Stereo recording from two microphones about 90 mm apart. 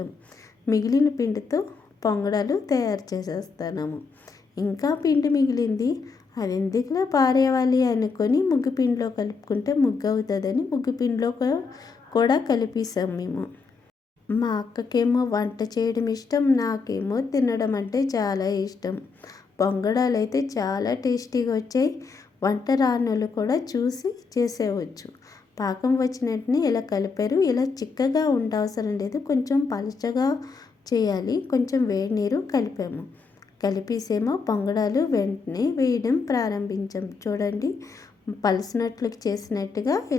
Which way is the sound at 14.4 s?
50° left (ahead or behind).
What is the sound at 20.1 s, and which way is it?
A woman's voice, 40° left (ahead or behind).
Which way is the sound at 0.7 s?
40° left (ahead or behind).